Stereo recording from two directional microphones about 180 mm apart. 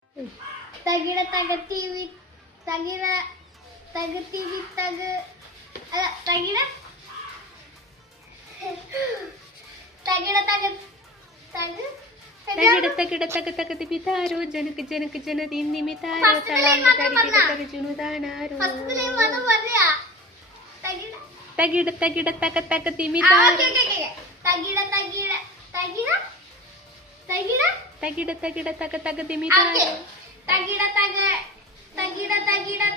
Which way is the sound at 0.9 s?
20° right (ahead or behind).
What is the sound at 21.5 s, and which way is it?
A woman's voice, 5° right (ahead or behind).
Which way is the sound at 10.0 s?
20° right (ahead or behind).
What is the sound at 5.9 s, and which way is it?
A child's voice, 20° right (ahead or behind).